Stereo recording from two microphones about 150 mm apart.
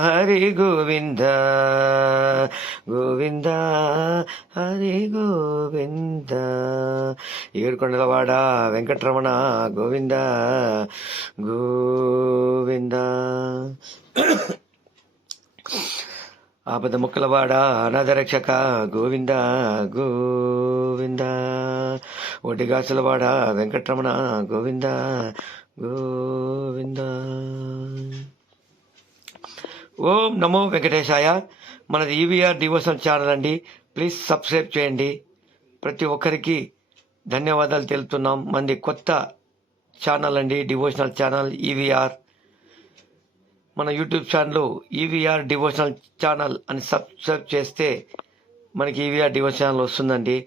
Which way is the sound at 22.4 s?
40° right (ahead or behind).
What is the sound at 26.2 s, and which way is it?
A man's voice, 35° right (ahead or behind).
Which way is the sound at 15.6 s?
10° right (ahead or behind).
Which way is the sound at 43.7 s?
5° right (ahead or behind).